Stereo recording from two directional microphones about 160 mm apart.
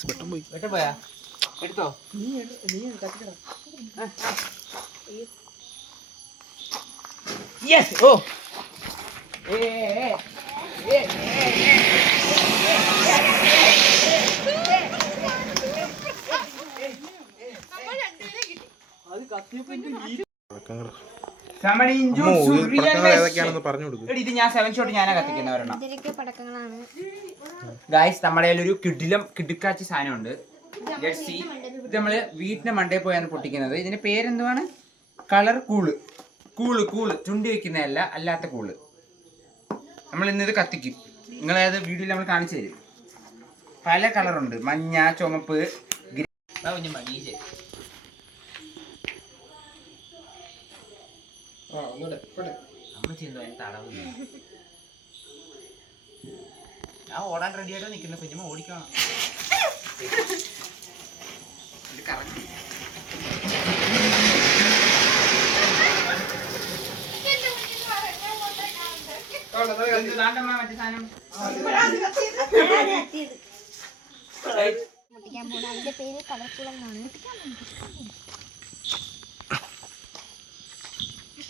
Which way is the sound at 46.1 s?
Centre (ahead or behind).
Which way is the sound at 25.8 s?
40° right (ahead or behind).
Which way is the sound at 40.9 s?
5° right (ahead or behind).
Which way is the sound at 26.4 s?
25° right (ahead or behind).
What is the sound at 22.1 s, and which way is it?
Speech, 5° right (ahead or behind).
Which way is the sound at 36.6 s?
Centre (ahead or behind).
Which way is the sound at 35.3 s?
10° right (ahead or behind).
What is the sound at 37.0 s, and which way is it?
Speech, 15° left (ahead or behind).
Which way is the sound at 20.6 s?
5° left (ahead or behind).